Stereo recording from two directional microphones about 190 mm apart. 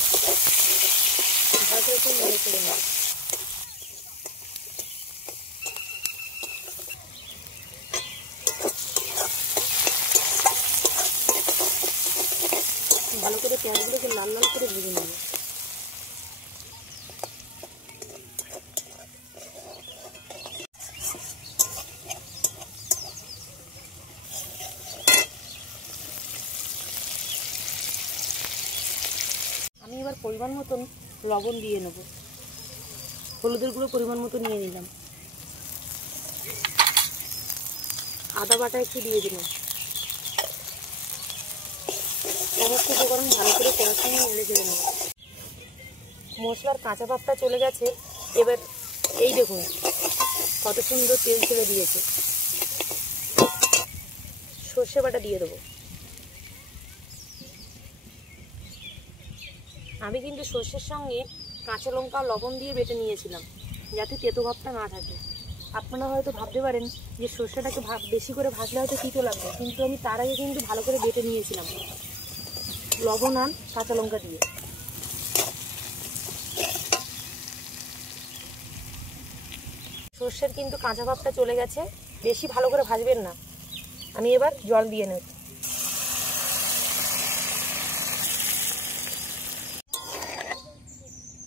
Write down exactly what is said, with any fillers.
ভালো করে পেঁয়াজগুলোকে লাল লাল করে ভেজে নেব। আমি এবার পরিমাণ মতন লবণ দিয়ে নেব। হলুদের গুঁড়ো পরিমাণ মতো নিয়ে নিলাম। আদা বাটা একটু দিয়ে দিলাম। সমস্ত উপকরণ ভালো করে কড়ার সঙ্গে নেড়ে চেড়ে নেব। মশলার কাঁচা ভাবটা চলে গেছে। এবার এই দেখুন কত সুন্দর তেল ছেড়ে দিয়েছে। সর্ষে বাটা দিয়ে দেবো। আমি কিন্তু সর্ষের সঙ্গে কাঁচা লঙ্কা লবণ দিয়ে বেটে নিয়েছিলাম যাতে তেতো ভাবটা না থাকে। আপনারা হয়তো ভাবতে পারেন যে সর্ষেটাকে ভাব বেশি করে ভাজলে হয়তো তিতো লাগবে, কিন্তু আমি তার আগে কিন্তু ভালো করে বেটে নিয়েছিলাম লবণ আর কাঁচা লঙ্কা দিয়ে। সর্ষের কিন্তু কাঁচা ভাবটা চলে গেছে। বেশি ভালো করে ভাজবেন না। আমি এবার জল দিয়ে নেব।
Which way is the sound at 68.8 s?
5° left (ahead or behind).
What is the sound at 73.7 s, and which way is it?
Speech, 20° right (ahead or behind).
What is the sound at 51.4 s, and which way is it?
Speech, 10° left (ahead or behind).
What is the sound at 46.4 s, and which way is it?
Speech, 25° right (ahead or behind).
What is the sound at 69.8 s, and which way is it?
Speech, 15° right (ahead or behind).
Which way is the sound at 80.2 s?
Centre (ahead or behind).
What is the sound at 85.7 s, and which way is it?
Vehicle, 5° right (ahead or behind).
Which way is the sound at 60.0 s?
5° right (ahead or behind).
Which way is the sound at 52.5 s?
Centre (ahead or behind).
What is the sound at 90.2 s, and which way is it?
Mechanisms, centre (ahead or behind).